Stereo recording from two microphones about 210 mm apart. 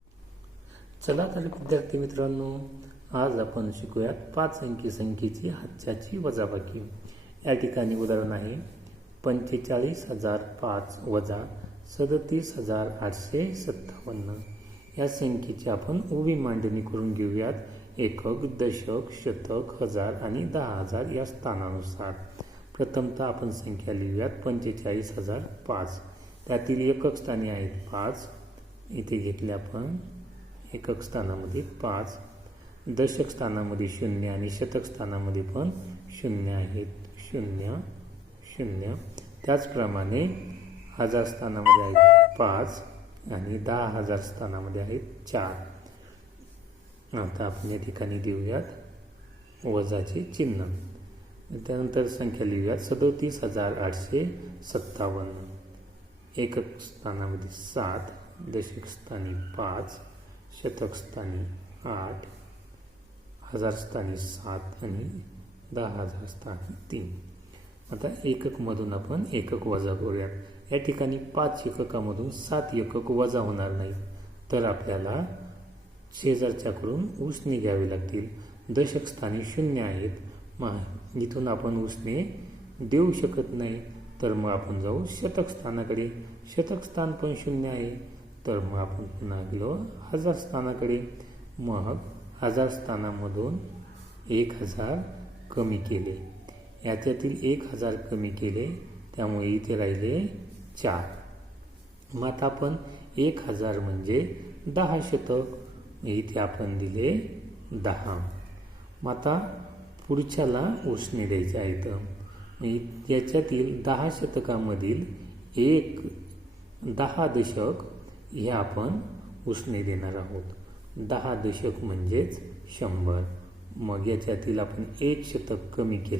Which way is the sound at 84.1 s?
20° right (ahead or behind).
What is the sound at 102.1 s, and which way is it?
A man's voice, 20° right (ahead or behind).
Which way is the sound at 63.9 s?
20° right (ahead or behind).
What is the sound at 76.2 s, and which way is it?
A man's voice, 20° right (ahead or behind).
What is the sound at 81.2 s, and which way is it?
A man's voice, 20° right (ahead or behind).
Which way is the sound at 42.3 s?
20° right (ahead or behind).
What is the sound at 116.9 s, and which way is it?
A man's voice, 25° right (ahead or behind).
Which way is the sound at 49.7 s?
20° right (ahead or behind).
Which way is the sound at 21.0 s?
20° right (ahead or behind).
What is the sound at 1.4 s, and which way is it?
A man's voice, 15° right (ahead or behind).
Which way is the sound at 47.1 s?
20° right (ahead or behind).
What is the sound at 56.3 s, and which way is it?
A man's voice, 20° right (ahead or behind).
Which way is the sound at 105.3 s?
20° right (ahead or behind).